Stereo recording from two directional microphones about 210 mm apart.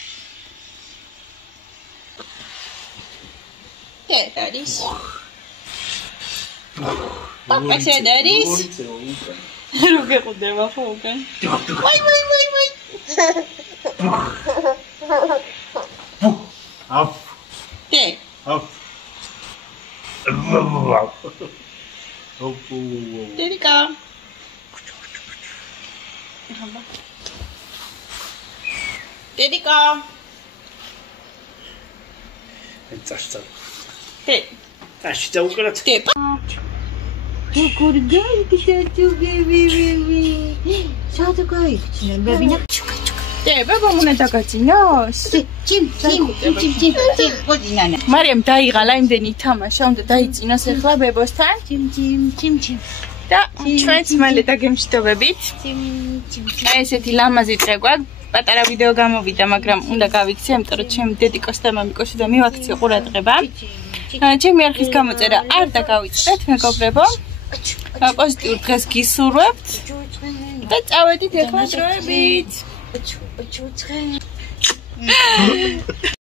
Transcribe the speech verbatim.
Okay, daddies. Pop, I said daddies. Lubię ko deva fågeln. Waj, waj, waj, waj. Okay. Daddy ka. Daddy ka. Taş taş. Hey. Taş taş ukrat. Hey. Kurgay satu baby. Satu kay. Cina baby nak. Hey, baba muna takatinya. Cim cim cim cim cim cim. Podinana. Mariam დაიღალა იმდენი თამაშა, უნდა დაიწინოს ახლა ბებოსთან. Cim cim cim cim. და ჩვენც მალე დაგემშვიდობებით. Cim cim. აი ესეთი ლამაზი დღე გვაქვს. პატარა ვიდეო გამოვიდა, მაგრამ უნდა გავიქცე, იმიტომ რომ ჩემი დედიკოს და მამიკოსი და მივაქციე ყურადღება. ჩემი არხის გამოწერა არ დაგავიწყდეთ, მეგობრებო. პოზიტიურ დღეს გისურვებთ და წავედით ახლა დროებით.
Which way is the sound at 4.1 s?
20° right (ahead or behind).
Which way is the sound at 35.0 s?
Centre (ahead or behind).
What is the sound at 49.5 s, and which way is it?
Speech, 15° right (ahead or behind).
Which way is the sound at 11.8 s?
20° right (ahead or behind).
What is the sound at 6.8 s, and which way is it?
Speech, centre (ahead or behind).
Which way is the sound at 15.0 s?
20° right (ahead or behind).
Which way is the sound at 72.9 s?
60° left (ahead or behind).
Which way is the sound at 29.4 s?
30° right (ahead or behind).